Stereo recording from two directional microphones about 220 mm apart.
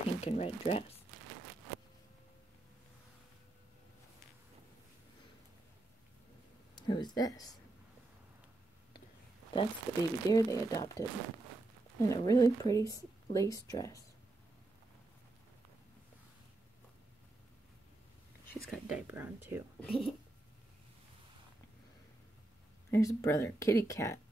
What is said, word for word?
pink and red dress. Who's this? That's the baby deer they adopted, in a really pretty lace dress. She's got a diaper on too. There's brother kitty cat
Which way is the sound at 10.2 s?
15° left (ahead or behind).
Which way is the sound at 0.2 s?
30° left (ahead or behind).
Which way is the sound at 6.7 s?
20° left (ahead or behind).